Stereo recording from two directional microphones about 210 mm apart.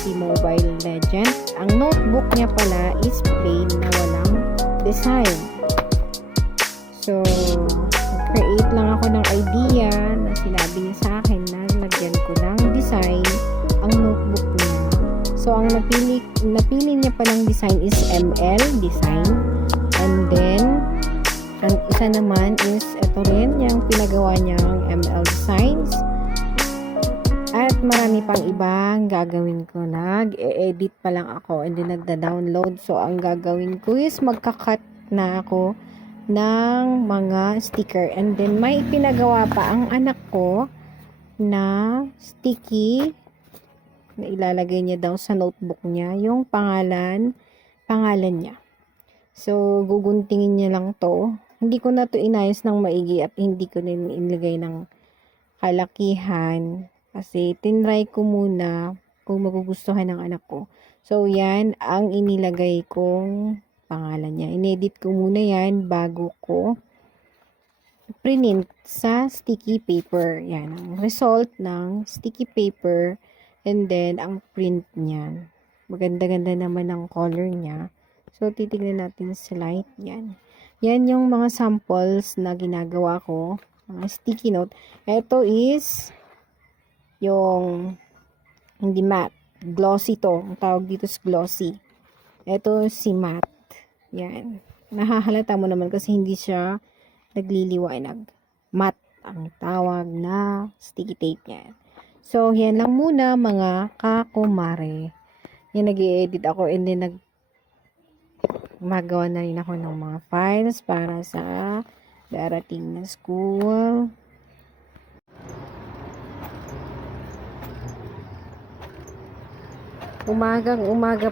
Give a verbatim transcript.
si Mobile Legends. Ang notebook niya pala is plain na walang design. So, create lang ako ng idea na sinabi niya sa akin na lagyan ko ng design ang notebook niya. So, ang napili, napili niya palang design is M L design. And then, ang isa naman is ito rin, yung pinagawa niyang M L designs. At marami pang ibang gagawin ko. Nag-e-edit pa lang ako and then nagda-download. So, ang gagawin ko is magka-cut na ako ng mga sticker. And then, may pinagawa pa ang anak ko na sticky na ilalagay niya daw sa notebook niya yung pangalan, pangalan niya. So, guguntingin niya lang to. Hindi ko na to inayos ng maigi at hindi ko na inilagay ng kalakihan. Kasi, tinry ko muna kung magugustuhan ng anak ko. So, yan ang inilagay kong pangalan niya. Inedit ko muna yan bago ko print sa sticky paper. Yan, ang result ng sticky paper and then, ang print niyan. Maganda-ganda naman ang color niya. So, titignan natin sa light. Yan. Yan yung mga samples na ginagawa ko. Mga sticky note. Ito is yung hindi matte. Glossy to. Ang tawag dito is glossy. Ito si matte. Yan. Nahahalata mo naman kasi hindi siya nagliliwanag. Matte ang tawag na sticky tape yan. So, yan lang muna mga kakumare. Yan, nag-i-edit ako and then nag magawa na rin ako ng mga files para sa darating na school. Umagang umaga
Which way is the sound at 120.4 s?
5° right (ahead or behind).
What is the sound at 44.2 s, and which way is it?
A woman's voice, 20° right (ahead or behind).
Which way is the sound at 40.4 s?
20° right (ahead or behind).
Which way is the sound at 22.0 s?
20° right (ahead or behind).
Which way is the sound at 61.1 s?
20° right (ahead or behind).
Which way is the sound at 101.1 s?
15° right (ahead or behind).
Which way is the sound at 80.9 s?
20° right (ahead or behind).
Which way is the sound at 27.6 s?
25° right (ahead or behind).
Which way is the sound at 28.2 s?
20° right (ahead or behind).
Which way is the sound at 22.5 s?
Centre (ahead or behind).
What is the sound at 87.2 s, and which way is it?
A woman's voice, 15° right (ahead or behind).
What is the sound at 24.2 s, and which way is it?
Speech, 25° right (ahead or behind).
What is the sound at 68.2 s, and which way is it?
Speech, 20° right (ahead or behind).